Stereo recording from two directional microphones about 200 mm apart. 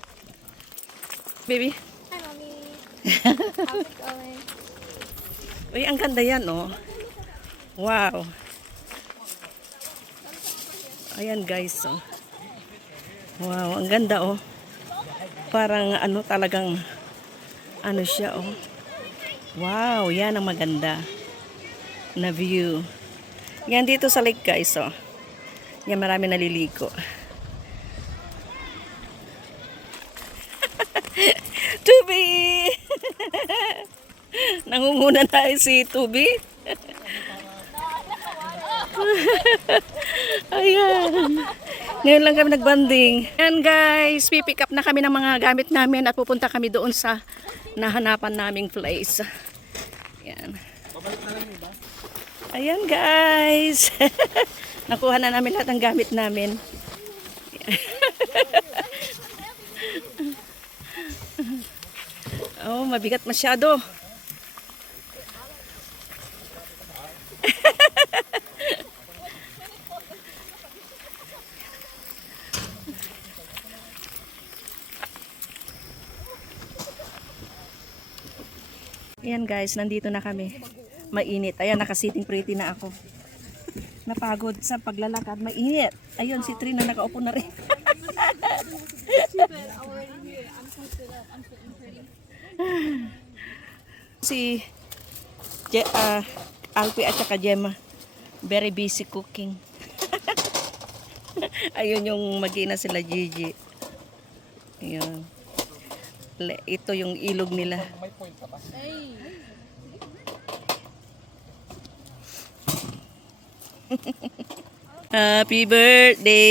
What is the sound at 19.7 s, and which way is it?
Speech, centre (ahead or behind).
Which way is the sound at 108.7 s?
85° right.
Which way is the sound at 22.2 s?
Centre (ahead or behind).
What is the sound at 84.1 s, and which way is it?
Speech, 15° left (ahead or behind).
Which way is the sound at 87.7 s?
20° left (ahead or behind).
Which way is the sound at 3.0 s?
20° right (ahead or behind).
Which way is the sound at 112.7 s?
35° left (ahead or behind).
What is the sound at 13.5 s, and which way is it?
Speech, centre (ahead or behind).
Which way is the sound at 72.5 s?
35° right (ahead or behind).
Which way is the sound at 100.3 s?
20° right (ahead or behind).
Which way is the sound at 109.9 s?
30° left (ahead or behind).